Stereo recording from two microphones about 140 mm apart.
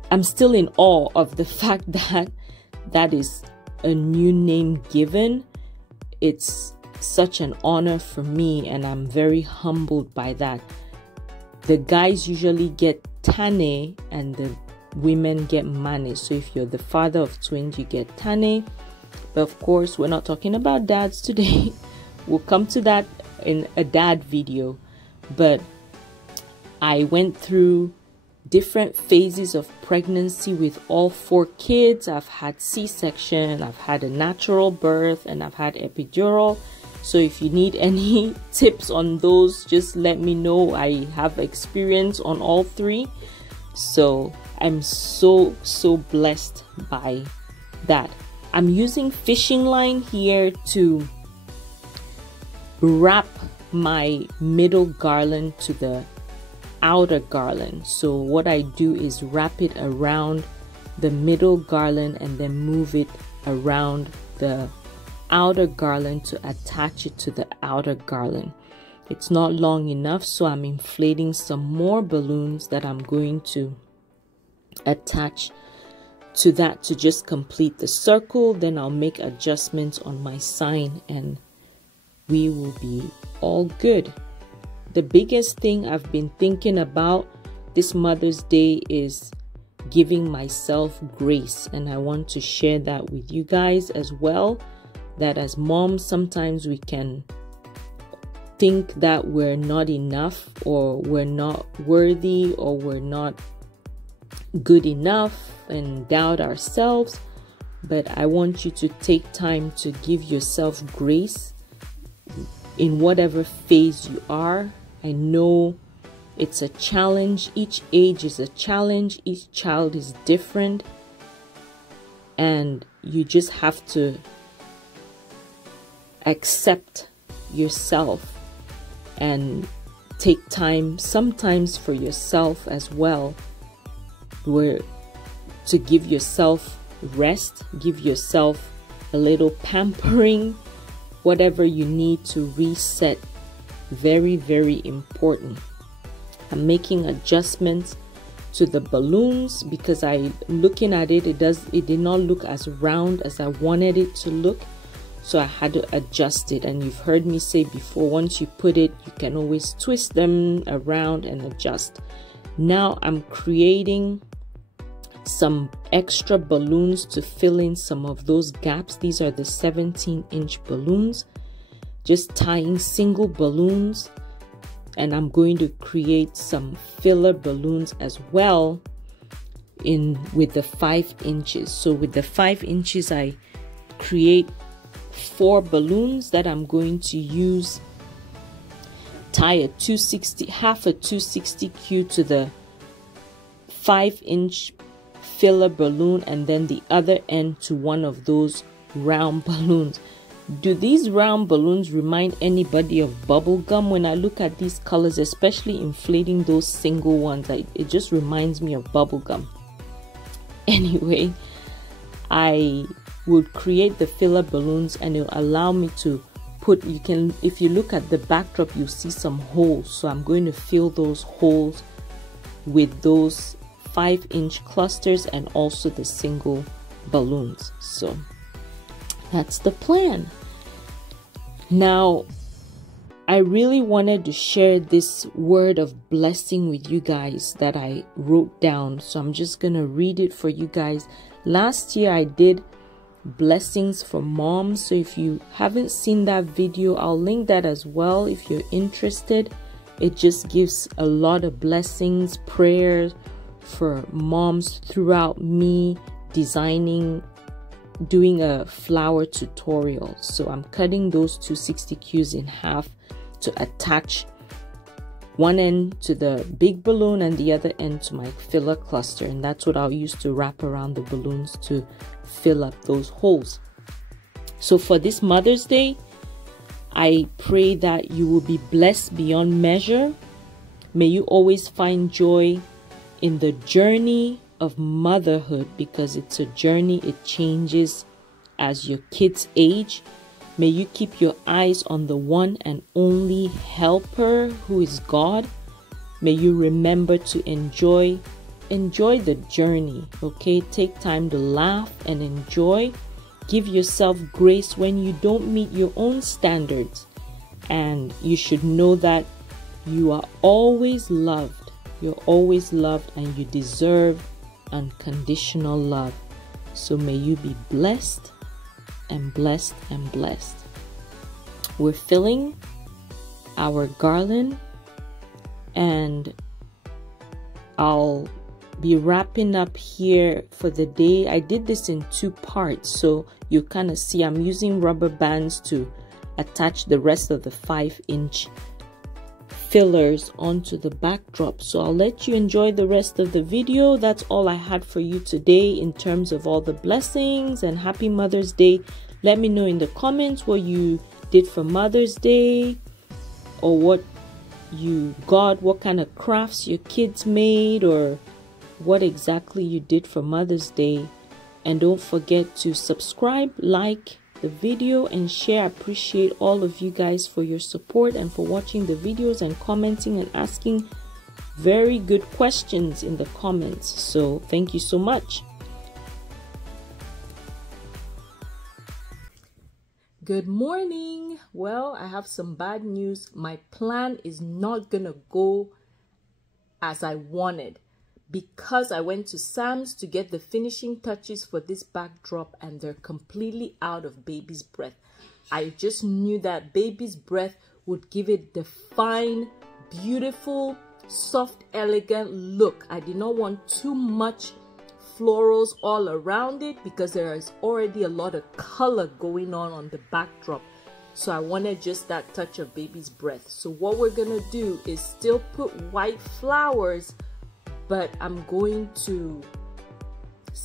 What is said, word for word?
I'm still in awe of the fact that that is a new name given. It's such an honor for me, and I'm very humbled by that. The guys usually get Tane and the women get Mane. So if you're the father of twins, you get Tane. But of course, we're not talking about dads today. We'll come to that in a dad video. But I went through different phases of pregnancy with all four kids. I've had C-section, I've had a natural birth, and I've had epidural. So if you need any tips on those, just let me know. I have experience on all three. So I'm so, so blessed by that. I'm using fishing line here to wrap my middle garland to the outer garland. So what I do is wrap it around the middle garland and then move it around the outer garland to attach it to the outer garland. It's not long enough, so I'm inflating some more balloons that I'm going to attach to that to just complete the circle. Then I'll make adjustments on my sign and we will be all good. The biggest thing I've been thinking about this Mother's Day is giving myself grace, and I want to share that with you guys as well, that as moms sometimes we can think that we're not enough, or we're not worthy, or we're not good enough, and doubt ourselves. But I want you to take time to give yourself grace in whatever phase you are. I know it's a challenge. Each age is a challenge. Each child is different. And you just have to accept yourself and take time sometimes for yourself as well, where to give yourself rest, give yourself a little pampering, whatever you need to reset. Very, very important. I'm making adjustments to the balloons because I looking at it, it does it did not look as round as I wanted it to look. So I had to adjust it. And you've heard me say before, once you put it, you can always twist them around and adjust. Now I'm creating some extra balloons to fill in some of those gaps. These are the seventeen inch balloons. Just tying single balloons, and I'm going to create some filler balloons as well in with the five inches. So with the five inches, I create four balloons that I'm going to use, tie a two sixty, half a two sixty Q to the five inch filler balloon, and then the other end to one of those round balloons. Do these round balloons remind anybody of bubble gum? When I look at these colors, especially inflating those single ones, I, it just reminds me of bubble gum. Anyway, I would create the filler balloons, and it will allow me to put, you can, if you look at the backdrop, you'll see some holes. So I'm going to fill those holes with those five inch clusters and also the single balloons. So that's the plan. Now, I really wanted to share this word of blessing with you guys that I wrote down. So I'm just going to read it for you guys. Last year I did blessings for moms. So if you haven't seen that video, I'll link that as well if you're interested. It just gives a lot of blessings, prayers for moms throughout me designing, doing a flower tutorial. So I'm cutting those two sixty Qs in half to attach one end to the big balloon and the other end to my filler cluster, and that's what I'll use to wrap around the balloons to fill up those holes. So for this Mother's Day, I pray that you will be blessed beyond measure. May you always find joy in the journey of motherhood, because it's a journey. It changes as your kids age. May you keep your eyes on the one and only helper, who is God. May you remember to enjoy enjoy the journey, okay? Take time to laugh and enjoy. Give yourself grace when you don't meet your own standards. And you should know that you are always loved. You're always loved and you deserve unconditional love. So may you be blessed and blessed and blessed. We're filling our garland, and I'll be wrapping up here for the day. I did this in two parts, so you kind of see I'm using rubber bands to attach the rest of the five inch fillers onto the backdrop. So I'll let you enjoy the rest of the video. That's all I had for you today in terms of all the blessings, and happy Mother's Day. Let me know in the comments what you did for Mother's Day, or what you got, what kind of crafts your kids made, or what exactly you did for Mother's Day. And don't forget to subscribe, like the video, and share. I appreciate all of you guys for your support and for watching the videos and commenting and asking very good questions in the comments. So thank you so much. Good morning. Well, I have some bad news. My plan is not gonna go as I wanted, because I went to Sam's to get the finishing touches for this backdrop, and they're completely out of Baby's Breath. I just knew that Baby's Breath would give it the fine, beautiful, soft, elegant look. I did not want too much florals all around it, because there is already a lot of color going on on the backdrop. So I wanted just that touch of Baby's Breath. So what we're gonna do is still put white flowers, but I'm going to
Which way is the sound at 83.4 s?
40° right (ahead or behind).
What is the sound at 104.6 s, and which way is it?
Speech, 30° right (ahead or behind).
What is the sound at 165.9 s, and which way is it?
Speech, 35° right (ahead or behind).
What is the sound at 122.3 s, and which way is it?
Speech, 30° right (ahead or behind).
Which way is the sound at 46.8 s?
35° right (ahead or behind).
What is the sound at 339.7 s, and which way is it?
Speech, 50° right (ahead or behind).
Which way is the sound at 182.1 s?
90° right.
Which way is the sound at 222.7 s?
30° right (ahead or behind).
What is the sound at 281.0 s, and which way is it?
Speech, 35° right (ahead or behind).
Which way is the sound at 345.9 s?
25° right (ahead or behind).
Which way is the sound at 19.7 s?
20° right (ahead or behind).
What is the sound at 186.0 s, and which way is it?
Speech, 25° right (ahead or behind).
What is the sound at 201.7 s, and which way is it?
A woman's voice, 25° right (ahead or behind).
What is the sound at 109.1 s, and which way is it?
Speech, 35° right (ahead or behind).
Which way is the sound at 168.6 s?
35° right (ahead or behind).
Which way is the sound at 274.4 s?
30° right (ahead or behind).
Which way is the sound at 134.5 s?
30° right (ahead or behind).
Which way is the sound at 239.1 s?
30° right (ahead or behind).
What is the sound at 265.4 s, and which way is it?
A woman's voice, 30° right (ahead or behind).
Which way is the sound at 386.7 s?
5° left (ahead or behind).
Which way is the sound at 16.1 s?
20° right (ahead or behind).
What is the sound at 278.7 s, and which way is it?
Speech, 45° right (ahead or behind).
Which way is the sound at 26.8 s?
35° right (ahead or behind).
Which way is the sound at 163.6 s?
40° right (ahead or behind).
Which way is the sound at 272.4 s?
30° right (ahead or behind).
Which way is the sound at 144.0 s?
45° right (ahead or behind).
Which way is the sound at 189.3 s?
35° right (ahead or behind).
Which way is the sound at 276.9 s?
40° right (ahead or behind).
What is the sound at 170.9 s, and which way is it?
Speech, 20° right (ahead or behind).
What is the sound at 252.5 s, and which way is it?
A woman's voice, 30° right (ahead or behind).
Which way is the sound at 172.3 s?
40° right (ahead or behind).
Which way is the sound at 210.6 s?
40° right (ahead or behind).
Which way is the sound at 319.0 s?
40° right (ahead or behind).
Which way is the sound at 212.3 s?
35° right (ahead or behind).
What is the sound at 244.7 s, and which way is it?
A woman's voice, 20° right (ahead or behind).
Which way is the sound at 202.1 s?
40° right (ahead or behind).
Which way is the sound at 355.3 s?
35° right (ahead or behind).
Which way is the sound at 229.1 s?
35° right (ahead or behind).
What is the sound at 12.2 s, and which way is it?
Speech, 20° right (ahead or behind).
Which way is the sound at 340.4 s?
35° right (ahead or behind).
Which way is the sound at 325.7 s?
35° right (ahead or behind).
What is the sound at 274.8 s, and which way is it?
A woman's voice, 40° right (ahead or behind).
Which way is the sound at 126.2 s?
30° right (ahead or behind).